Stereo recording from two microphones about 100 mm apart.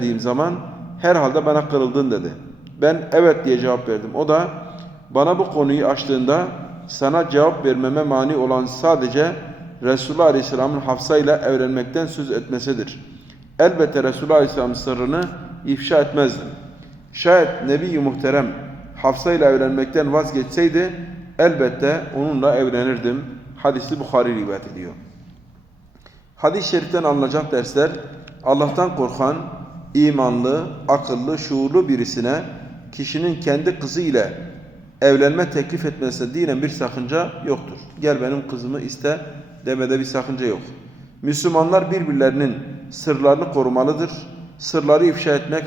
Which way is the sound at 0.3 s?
20° right (ahead or behind).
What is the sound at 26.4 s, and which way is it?
A man's voice, 30° right (ahead or behind).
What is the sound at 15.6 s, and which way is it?
A man's voice, 20° right (ahead or behind).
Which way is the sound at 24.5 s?
25° right (ahead or behind).